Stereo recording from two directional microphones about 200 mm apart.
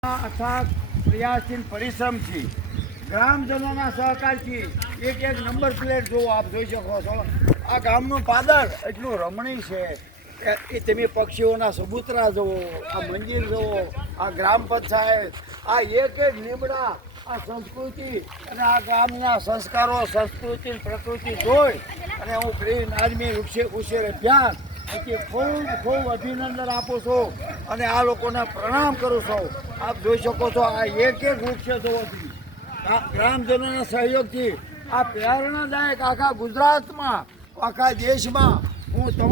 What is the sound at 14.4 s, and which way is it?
Speech, 30° right (ahead or behind).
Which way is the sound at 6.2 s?
50° left (ahead or behind).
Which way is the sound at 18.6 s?
45° right (ahead or behind).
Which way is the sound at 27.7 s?
Centre (ahead or behind).